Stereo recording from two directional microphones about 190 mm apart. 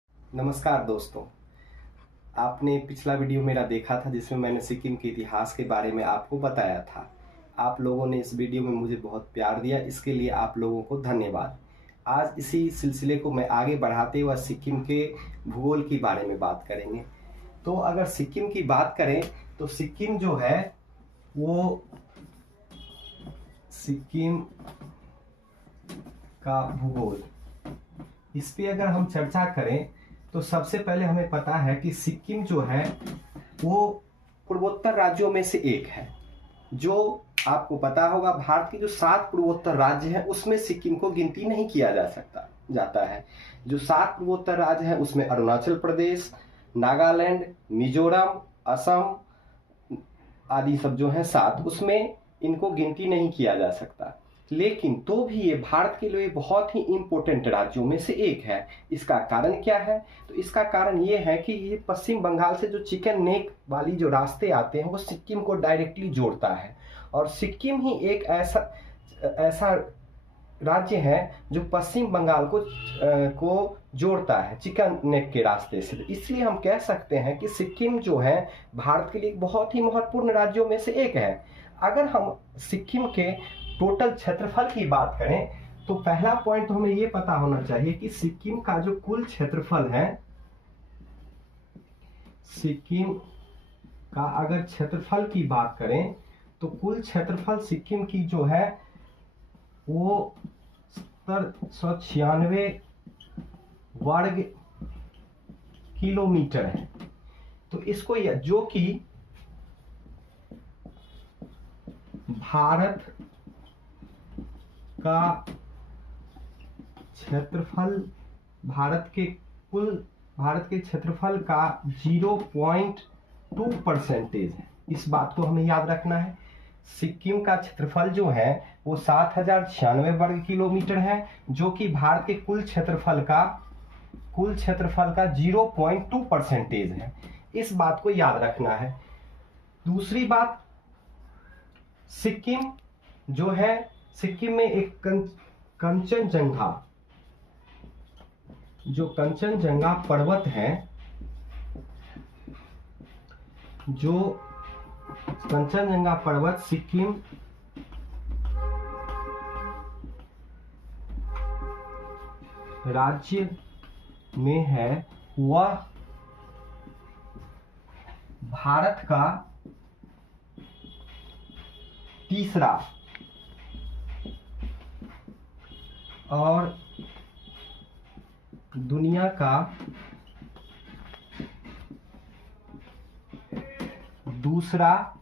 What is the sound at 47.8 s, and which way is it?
Speech, 25° right (ahead or behind).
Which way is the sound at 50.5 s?
25° right (ahead or behind).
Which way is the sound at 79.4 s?
25° right (ahead or behind).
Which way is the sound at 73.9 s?
25° right (ahead or behind).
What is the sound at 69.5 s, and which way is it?
Speech, 25° right (ahead or behind).